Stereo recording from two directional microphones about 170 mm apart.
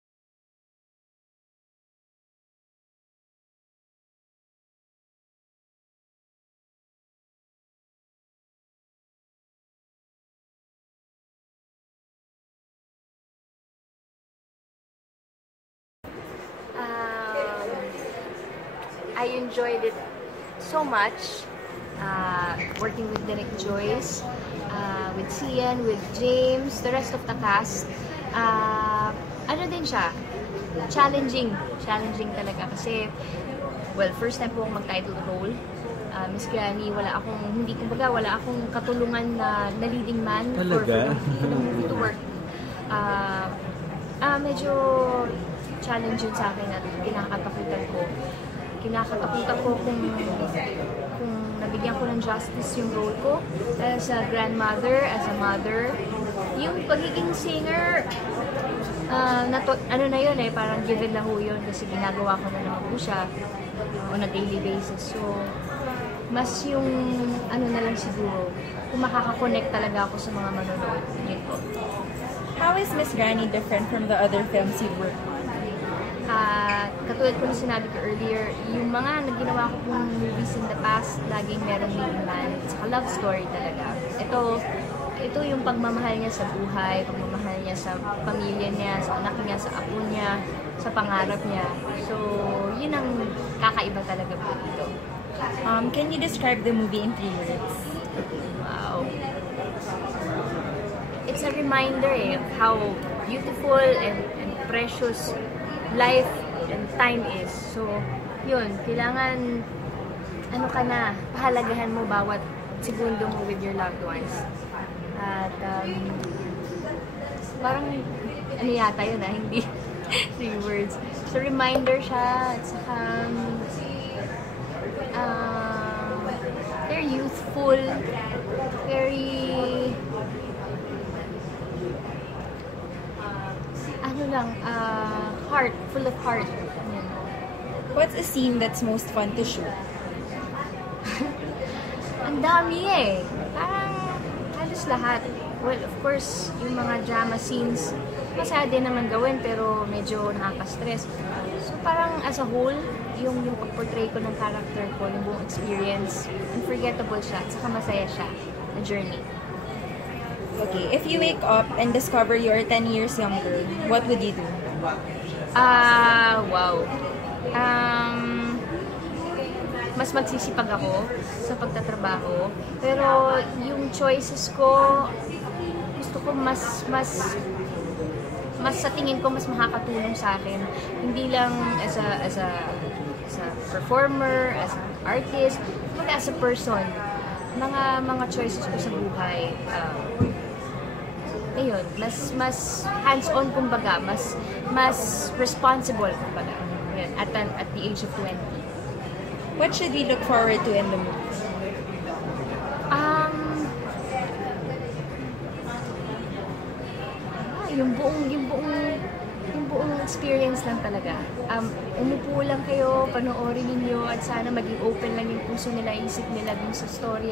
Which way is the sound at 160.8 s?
40° left (ahead or behind).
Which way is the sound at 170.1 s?
5° right (ahead or behind).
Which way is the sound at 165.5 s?
5° right (ahead or behind).